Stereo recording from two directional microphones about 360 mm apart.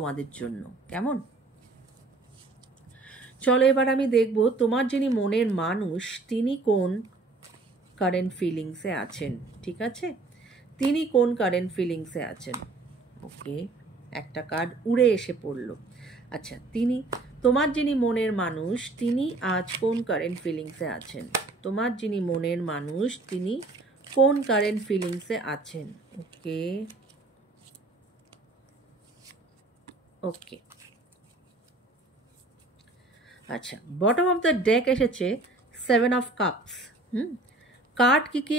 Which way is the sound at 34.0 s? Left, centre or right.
Left.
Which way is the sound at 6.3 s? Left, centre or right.
Left.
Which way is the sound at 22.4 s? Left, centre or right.
Left.